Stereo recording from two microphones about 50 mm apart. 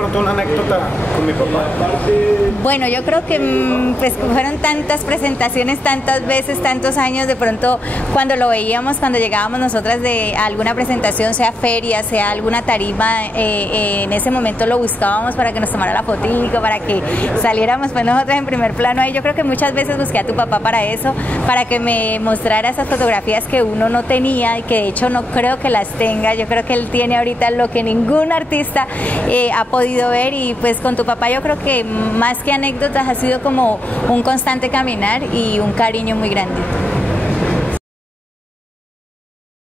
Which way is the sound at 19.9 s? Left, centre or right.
Left.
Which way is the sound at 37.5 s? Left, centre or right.
Left.